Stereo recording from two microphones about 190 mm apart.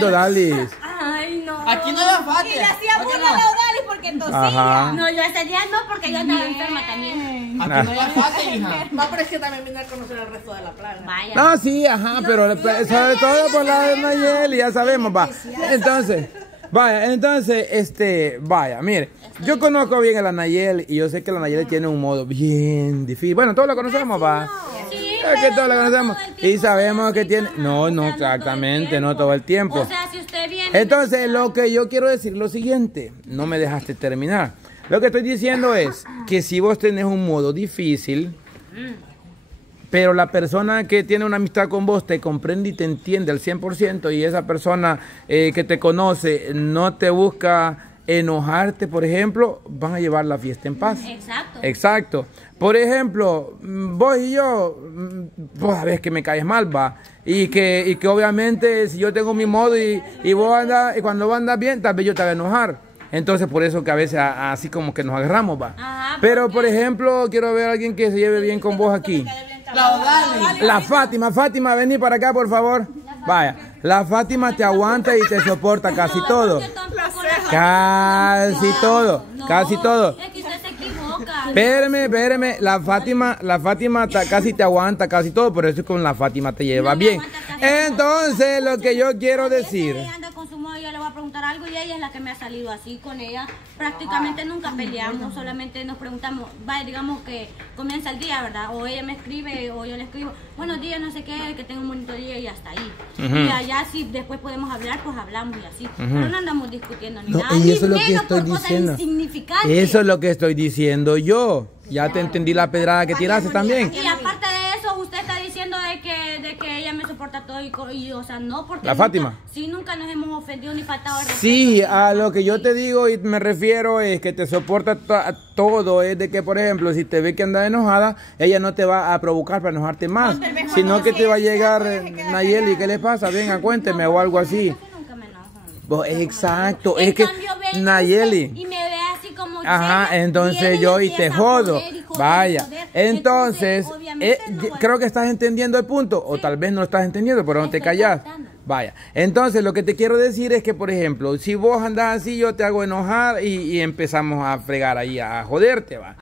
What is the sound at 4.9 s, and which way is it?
A woman's voice, 10° left (ahead or behind).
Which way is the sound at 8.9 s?
10° right (ahead or behind).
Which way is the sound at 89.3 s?
5° right (ahead or behind).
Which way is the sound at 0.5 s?
10° left (ahead or behind).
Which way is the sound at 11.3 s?
20° right (ahead or behind).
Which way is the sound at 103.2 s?
5° left (ahead or behind).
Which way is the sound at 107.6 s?
20° left (ahead or behind).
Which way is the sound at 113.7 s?
5° left (ahead or behind).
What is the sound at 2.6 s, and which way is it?
A woman's voice, 40° right (ahead or behind).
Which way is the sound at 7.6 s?
20° right (ahead or behind).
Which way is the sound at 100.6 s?
5° left (ahead or behind).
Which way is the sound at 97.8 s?
Centre (ahead or behind).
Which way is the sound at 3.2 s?
25° right (ahead or behind).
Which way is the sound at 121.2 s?
25° right (ahead or behind).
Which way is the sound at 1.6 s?
30° left (ahead or behind).